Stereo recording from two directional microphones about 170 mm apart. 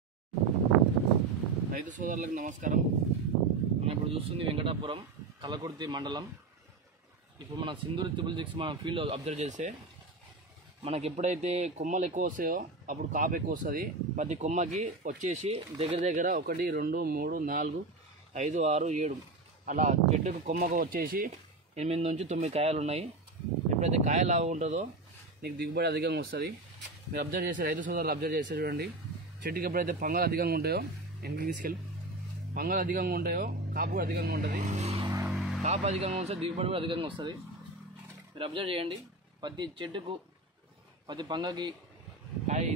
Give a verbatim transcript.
రైతు సోదరులకు నమస్కారం. మనం ఇప్పుడు చూస్తుంది వెంకటాపురం కలకుర్తి మండలం. ఇప్పుడు మన సింధూర్ త్రిబుల్ సిక్స్ మనం ఫీల్డ్ అబ్జర్వ్ చేస్తే మనకి ఎప్పుడైతే కొమ్మలు ఎక్కువ వస్తాయో అప్పుడు కాపు ఎక్కువ వస్తుంది. ప్రతి కొమ్మకి వచ్చేసి దగ్గర దగ్గర ఒకటి రెండు మూడు నాలుగు ఐదు ఆరు ఏడు అలా చెట్టుకు కొమ్మకు వచ్చేసి ఎనిమిది నుంచి తొమ్మిది కాయలు ఉన్నాయి. ఎప్పుడైతే కాయ లావు ఉంటుందో నీకు దిగుబడి అధికంగా వస్తుంది. మీరు అబ్జర్వ్ చేసే రైతు సోదరులు అబ్జర్వ్ చేస్తే చూడండి, చెట్టుకి ఎప్పుడైతే పంగలు అధికంగా ఉంటాయో వెనక్కి తీసుకెళ్ళి పంగలు అధికంగా ఉంటాయో కాపు కూడా అధికంగా ఉంటుంది. కాపు అధికంగా వస్తే దిగుబడి కూడా అధికంగా వస్తుంది. మీరు అబ్జర్వ్ చేయండి, ప్రతి చెట్టుకు ప్రతి పంగకి కాయ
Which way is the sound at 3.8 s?
35° right (ahead or behind).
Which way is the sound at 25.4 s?
65° right (ahead or behind).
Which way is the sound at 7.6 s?
30° right (ahead or behind).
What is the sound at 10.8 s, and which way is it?
Speech, 35° right (ahead or behind).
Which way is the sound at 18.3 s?
45° right (ahead or behind).